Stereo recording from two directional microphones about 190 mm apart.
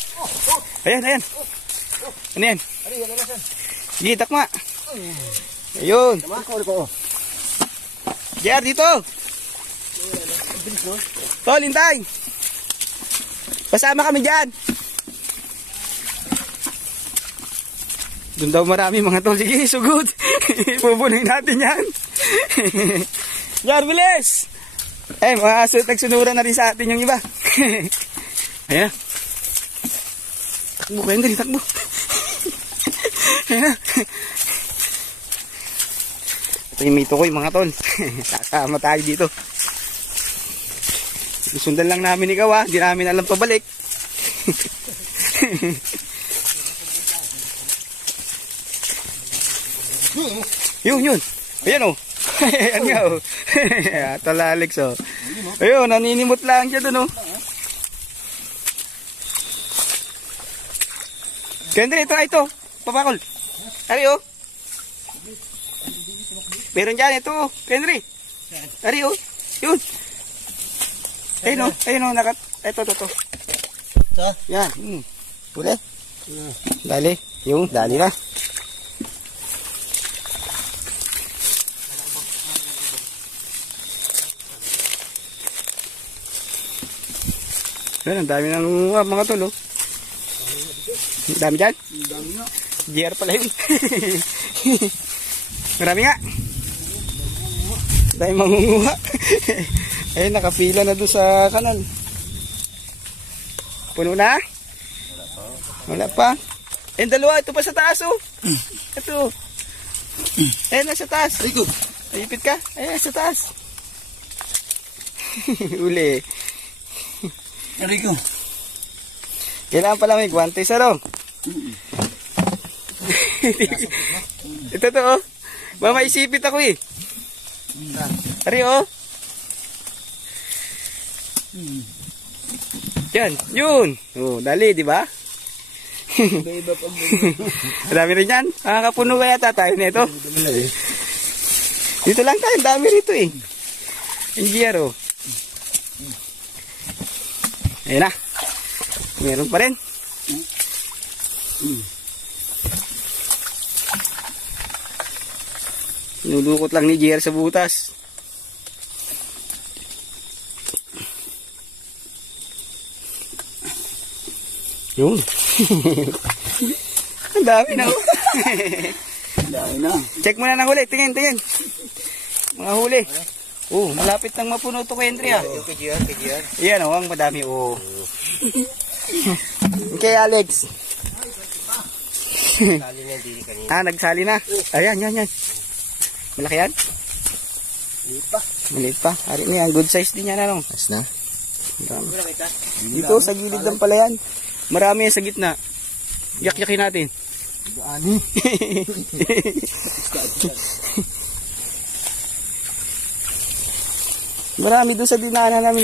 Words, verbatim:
Ayan, ayan. Ano yan? Sige, takma. Ayun. Jar, dito. Tol, hintay. Pasama kami dyan. Doon daw marami mga tol. Sige, sugod. Pupunin natin yan. Jar, bilis. Eh, mga nagsunuran na rin sa atin yung iba. Ayan. Takbo kayo din, takbo. Ayan. Ito yung mito ko yung mga tol. Sasama tayo dito. Sundan lang namin ikaw ha. Hindi namin alam pabalik. Yun, yun. Ayan o. Ayan nga o. Tala Alex o. Ayun, naninimot lang siya dun o. Ganda ito, ito. Papakol. Ari o. Meron dyan ito o. Henry. Ari o. Yun. Ayun o. Ayun o. Nakat. Ito, ito, ito. Yan. Hmm. Uli. Dali. Yung, dali na. Yan, ang dami ng uh, mga tol, oh. Ang dami dyan? Ang dami nga. G R pala yun. Marami nga. Dahil mangunguha. Ayun, nakapila na doon sa kanal. Puno na? Wala pa. Wala pa. Ayun, dalawa. Ito pa sa taas, oh. Ito. Ayun, nasa taas. Ayipit ka. Ayun, sa taas. Uli. Rico. Kailangan pala may guwantes, ano? Ito to, oh. Mama, isipit ako eh. Ari, oh. Yan, yun. Oh, dali, di ba? Dami rin yan. Makakapuno kaya tayo nito. Dito lang tayo, dami rito eh. Engineer, oh. Ayan na. Meron pa rin. Nulukot lang ni J R sa butas. Yun. Ang dami na. Ang dami na. Check muna ng huli. Tingin, tingin. Mga huli. Oh, malapit nang mapuno to kay Henry ah. Yung kay J R, kay J R. Yan oh, ang madami oh. Kay Alex. Nagsali na din kanina. Ah, nagsali na. Ayan, yan, yan. Malaki yan? Maliit pa. Maliit pa. Hari mo yan, good size din yan ano. As na. Dito sa gilid lang pala yan. Marami yan sa gitna. Yak-yakin natin. Gaani. Marami doon sa dinaanan namin.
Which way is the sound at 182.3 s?
25° right (ahead or behind).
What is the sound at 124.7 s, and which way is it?
Speech, 5° right (ahead or behind).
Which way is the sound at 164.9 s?
Centre (ahead or behind).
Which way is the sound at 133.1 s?
5° right (ahead or behind).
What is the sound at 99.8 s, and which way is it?
Speech, 15° right (ahead or behind).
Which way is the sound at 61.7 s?
10° right (ahead or behind).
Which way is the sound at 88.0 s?
15° right (ahead or behind).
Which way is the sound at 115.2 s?
Centre (ahead or behind).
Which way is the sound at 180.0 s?
25° right (ahead or behind).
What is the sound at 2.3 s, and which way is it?
Speech, 5° right (ahead or behind).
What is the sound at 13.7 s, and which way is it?
Speech, 20° right (ahead or behind).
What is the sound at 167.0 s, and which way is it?
Snake, centre (ahead or behind).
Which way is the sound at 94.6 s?
30° right (ahead or behind).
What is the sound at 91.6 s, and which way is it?
Speech, 25° right (ahead or behind).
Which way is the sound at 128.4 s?
10° right (ahead or behind).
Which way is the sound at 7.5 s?
20° right (ahead or behind).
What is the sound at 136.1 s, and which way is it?
Speech, 10° right (ahead or behind).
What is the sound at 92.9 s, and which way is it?
Speech, 10° right (ahead or behind).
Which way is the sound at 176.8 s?
5° left (ahead or behind).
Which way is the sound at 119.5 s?
Centre (ahead or behind).